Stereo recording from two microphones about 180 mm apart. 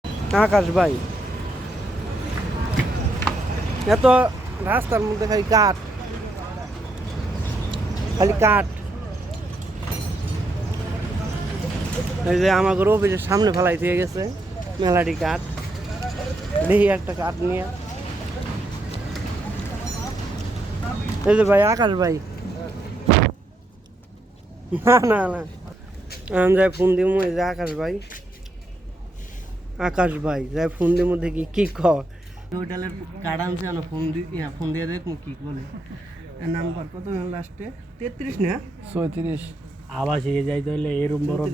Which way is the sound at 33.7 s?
20° right (ahead or behind).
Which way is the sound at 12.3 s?
Centre (ahead or behind).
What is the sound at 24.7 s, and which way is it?
Speech, 15° right (ahead or behind).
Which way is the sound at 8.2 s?
15° right (ahead or behind).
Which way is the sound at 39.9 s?
5° left (ahead or behind).